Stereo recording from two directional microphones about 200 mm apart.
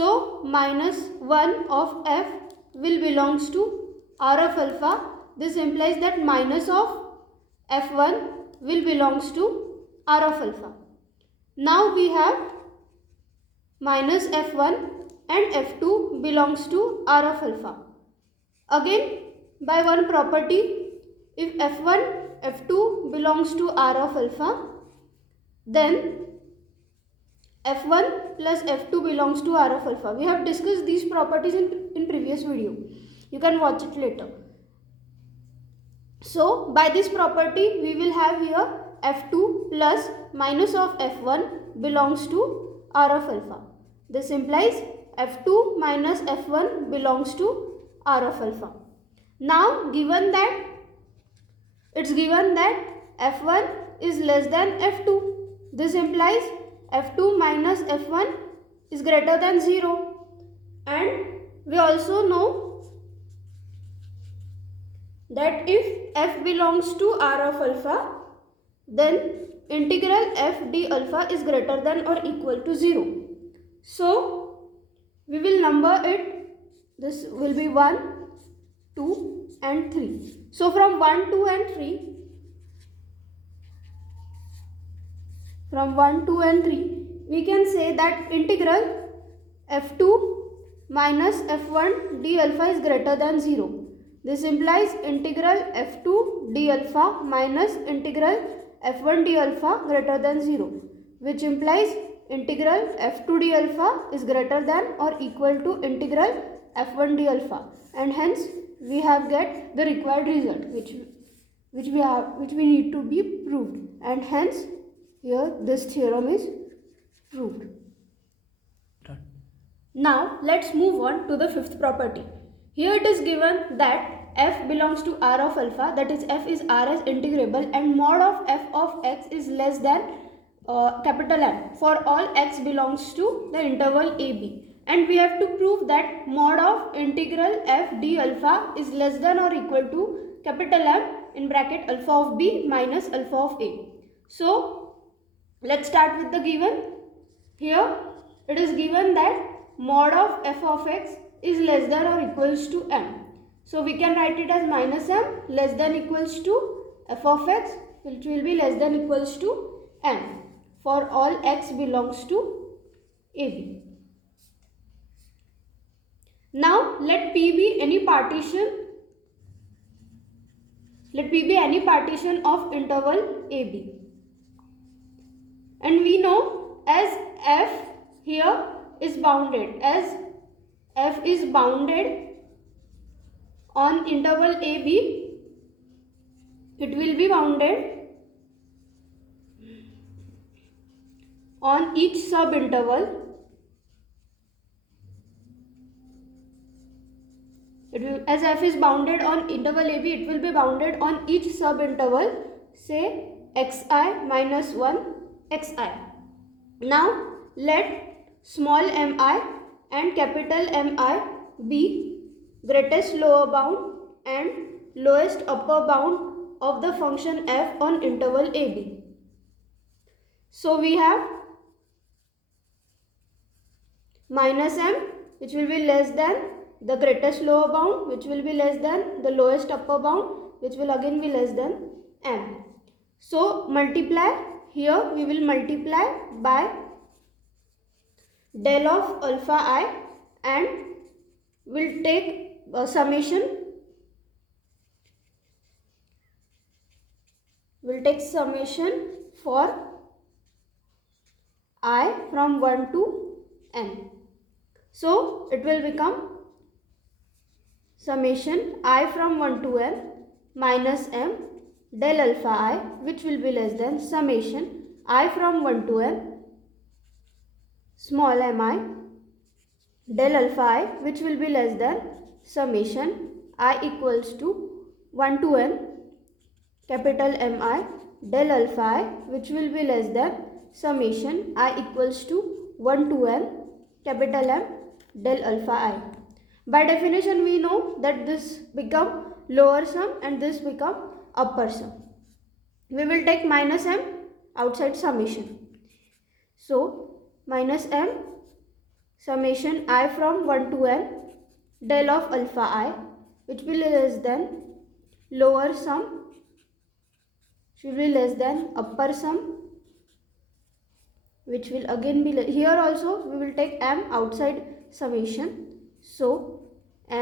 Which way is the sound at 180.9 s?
30° right (ahead or behind).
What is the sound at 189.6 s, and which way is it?
Music, 30° right (ahead or behind).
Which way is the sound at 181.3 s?
30° right (ahead or behind).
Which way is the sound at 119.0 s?
10° left (ahead or behind).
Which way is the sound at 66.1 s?
15° right (ahead or behind).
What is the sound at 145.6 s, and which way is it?
A woman's voice, 30° right (ahead or behind).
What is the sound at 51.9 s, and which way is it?
A woman's voice, 20° right (ahead or behind).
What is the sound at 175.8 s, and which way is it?
A woman's voice, 30° right (ahead or behind).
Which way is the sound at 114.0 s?
20° right (ahead or behind).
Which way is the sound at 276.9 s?
15° right (ahead or behind).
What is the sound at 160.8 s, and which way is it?
A woman's voice, 30° right (ahead or behind).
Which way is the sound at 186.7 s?
30° right (ahead or behind).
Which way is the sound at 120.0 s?
25° right (ahead or behind).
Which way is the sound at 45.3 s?
20° right (ahead or behind).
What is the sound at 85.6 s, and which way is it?
A woman's voice, 20° right (ahead or behind).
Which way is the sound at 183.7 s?
30° right (ahead or behind).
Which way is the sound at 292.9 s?
15° right (ahead or behind).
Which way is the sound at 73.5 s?
20° right (ahead or behind).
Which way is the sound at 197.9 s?
30° right (ahead or behind).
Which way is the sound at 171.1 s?
30° right (ahead or behind).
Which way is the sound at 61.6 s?
15° right (ahead or behind).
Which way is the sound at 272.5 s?
20° right (ahead or behind).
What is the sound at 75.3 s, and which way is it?
A woman's voice, 20° right (ahead or behind).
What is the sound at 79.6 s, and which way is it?
A woman's voice, 20° right (ahead or behind).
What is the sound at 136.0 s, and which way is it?
A woman's voice, 30° right (ahead or behind).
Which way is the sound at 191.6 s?
30° right (ahead or behind).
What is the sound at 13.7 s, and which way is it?
A woman's voice, 20° right (ahead or behind).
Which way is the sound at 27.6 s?
20° right (ahead or behind).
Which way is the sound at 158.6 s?
30° right (ahead or behind).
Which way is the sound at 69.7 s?
20° right (ahead or behind).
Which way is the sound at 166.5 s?
25° right (ahead or behind).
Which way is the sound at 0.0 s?
25° right (ahead or behind).